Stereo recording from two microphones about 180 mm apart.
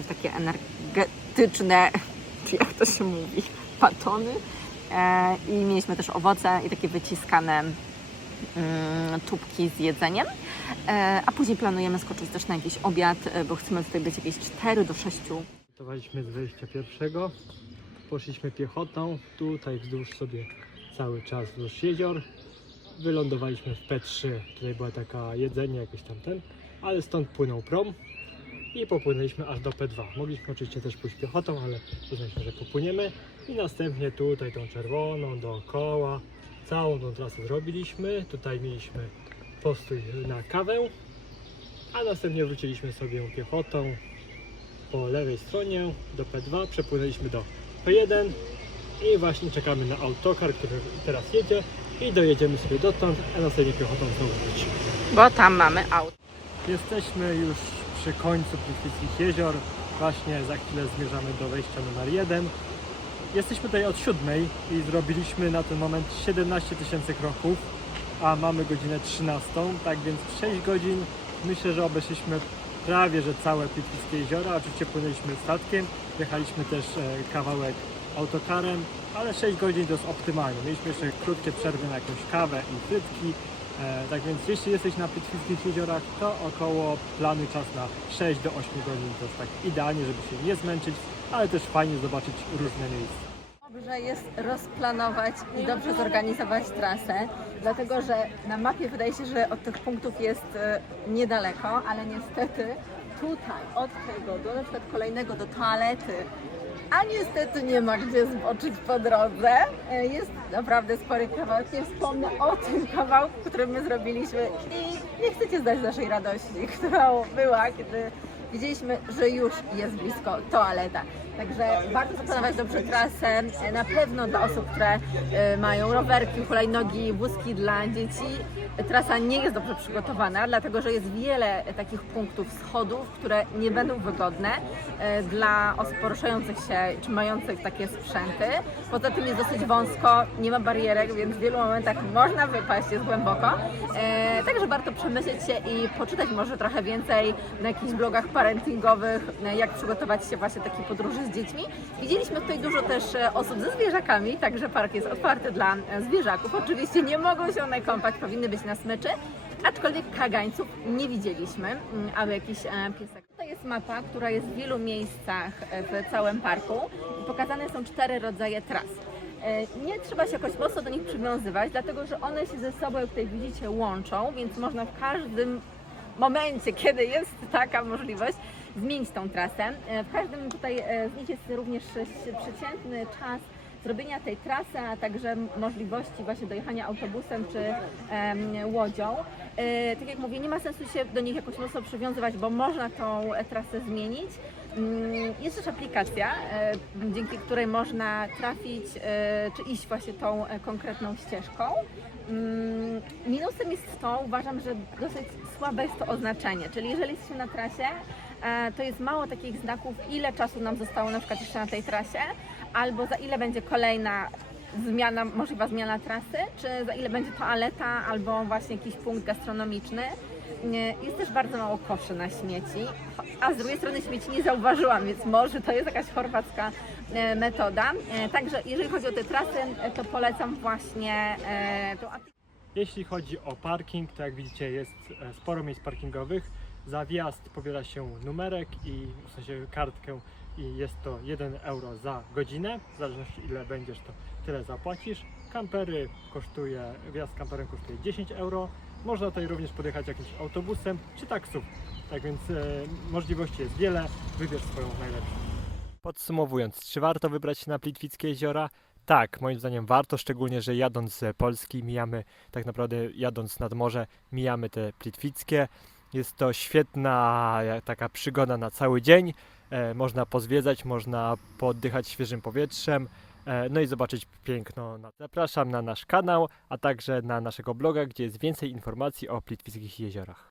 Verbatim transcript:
takie energetyczne, czy jak to się mówi, batony. I mieliśmy też owoce i takie wyciskane tubki z jedzeniem, a później planujemy skoczyć też na jakiś obiad, bo chcemy tutaj być jakieś cztery do sześciu. Startowaliśmy z dwudziestego pierwszego, poszliśmy piechotą, tutaj wzdłuż sobie cały czas wzdłuż jezior, wylądowaliśmy w P trzy, tutaj była taka jedzenie, jakieś tam ten, ale stąd płynął prom i popłynęliśmy aż do P dwa. Mogliśmy oczywiście też pójść piechotą, ale uznaliśmy, że popłyniemy i następnie tutaj tą czerwoną dookoła, całą tą trasę zrobiliśmy. Tutaj mieliśmy postój na kawę, a następnie wróciliśmy sobie piechotą po lewej stronie do P dwa, przepłynęliśmy do P jeden i właśnie czekamy na autokar, który teraz jedzie i dojedziemy sobie dotąd, a następnie piechotą znowu wrócimy. Bo tam mamy auto. Jesteśmy już przy końcu Plitwickich jezior, właśnie za chwilę zmierzamy do wejścia numer jeden. Jesteśmy tutaj od siódmej i zrobiliśmy na ten moment siedemnaście tysięcy kroków, a mamy godzinę trzynastą, tak więc sześć godzin myślę, że obeszliśmy prawie że całe Plitwickie jeziora. Oczywiście płynęliśmy statkiem, jechaliśmy też kawałek autokarem, ale sześć godzin to jest optymalnie. Mieliśmy jeszcze krótkie przerwy na jakąś kawę i frytki, tak więc jeśli jesteś na Plitwickich jeziorach, to około plany czas na sześć do ośmiu godzin to jest tak idealnie, żeby się nie zmęczyć, ale też fajnie zobaczyć różne miejsca. Dobrze jest rozplanować i dobrze zorganizować trasę, dlatego że na mapie wydaje się, że od tych punktów jest niedaleko, ale niestety tutaj od tego do na przykład kolejnego do toalety, a niestety nie ma gdzie zboczyć po drodze. Jest naprawdę spory kawałek. Nie wspomnę o tym kawałku, który my zrobiliśmy i nie chcecie znać naszej radości, którą była, kiedy widzieliśmy, że już jest blisko toaleta. Także warto zaplanować dobrze trasę, na pewno dla osób, które mają rowerki, hulajnogi, wózki dla dzieci. Trasa nie jest dobrze przygotowana, dlatego że jest wiele takich punktów schodów, które nie będą wygodne dla osób poruszających się czy mających takie sprzęty. Poza tym jest dosyć wąsko, nie ma barierek, więc w wielu momentach można wypaść, jest głęboko. Także warto przemyśleć się i poczytać może trochę więcej na jakichś blogach parentingowych, jak przygotować się właśnie takiej podróży z dziećmi. Widzieliśmy tutaj dużo też osób ze zwierzakami, także park jest otwarty dla zwierzaków. Oczywiście nie mogą się one kąpać, powinny być na smyczy, aczkolwiek kagańców nie widzieliśmy, aby jakiś piesek. To jest mapa, która jest w wielu miejscach w całym parku i pokazane są cztery rodzaje tras. Nie trzeba się jakoś mocno do nich przywiązywać, dlatego że one się ze sobą, jak tutaj widzicie, łączą, więc można w każdym momencie, kiedy jest taka możliwość, zmienić tą trasę. W każdym tutaj z nich jest również przeciętny czas zrobienia tej trasy, a także możliwości właśnie dojechania autobusem czy um, łodzią. E, tak jak mówię, nie ma sensu się do nich jakoś mocno przywiązywać, bo można tą trasę zmienić. Jest też aplikacja, e, dzięki której można trafić e, czy iść właśnie tą e, konkretną ścieżką. Mm, minusem jest to, uważam, że dosyć słabe jest to oznaczenie, czyli jeżeli jesteśmy na trasie, e, to jest mało takich znaków, ile czasu nam zostało na przykład jeszcze na tej trasie, albo za ile będzie kolejna zmiana, możliwa zmiana trasy, czy za ile będzie toaleta, albo właśnie jakiś punkt gastronomiczny. Jest też bardzo mało koszy na śmieci, a z drugiej strony śmieci nie zauważyłam, więc może to jest jakaś chorwacka metoda. Także jeżeli chodzi o te trasy, to polecam właśnie tą aplikację. Jeśli chodzi o parking, to jak widzicie jest sporo miejsc parkingowych. Za wjazd pobiera się numerek i w sensie kartkę i jest to jeden euro za godzinę. W zależności ile będziesz, to tyle zapłacisz. Kampery kosztuje, wjazd kamperem kosztuje dziesięć euro. Można tutaj również podjechać jakimś autobusem czy taksówką. Tak więc e, możliwości jest wiele, wybierz swoją najlepszą. Podsumowując, czy warto wybrać się na Plitwickie jeziora? Tak, moim zdaniem warto, szczególnie, że jadąc z Polski mijamy, tak naprawdę jadąc nad morze, mijamy te Plitwickie. Jest to świetna taka przygoda na cały dzień. E, można pozwiedzać, można pooddychać świeżym powietrzem. No i zobaczyć piękno. Zapraszam na nasz kanał, a także na naszego bloga, gdzie jest więcej informacji o Plitwickich jeziorach.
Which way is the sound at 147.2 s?
55° left (ahead or behind).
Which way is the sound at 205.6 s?
Centre (ahead or behind).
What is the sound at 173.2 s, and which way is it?
A woman's voice, 5° left (ahead or behind).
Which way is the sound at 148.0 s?
5° left (ahead or behind).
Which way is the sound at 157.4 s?
5° left (ahead or behind).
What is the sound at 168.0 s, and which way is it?
A woman's voice, centre (ahead or behind).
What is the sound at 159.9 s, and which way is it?
Speech, 55° left (ahead or behind).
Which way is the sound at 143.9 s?
55° left (ahead or behind).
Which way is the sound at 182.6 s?
Centre (ahead or behind).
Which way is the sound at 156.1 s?
55° left (ahead or behind).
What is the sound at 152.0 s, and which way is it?
Speech, 55° left (ahead or behind).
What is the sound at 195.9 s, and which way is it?
A woman's voice, 5° left (ahead or behind).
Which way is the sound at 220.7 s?
5° left (ahead or behind).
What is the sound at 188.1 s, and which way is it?
A woman's voice, 5° left (ahead or behind).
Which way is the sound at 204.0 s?
10° left (ahead or behind).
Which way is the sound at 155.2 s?
Centre (ahead or behind).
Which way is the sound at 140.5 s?
10° left (ahead or behind).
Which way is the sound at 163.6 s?
Centre (ahead or behind).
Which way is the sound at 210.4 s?
5° left (ahead or behind).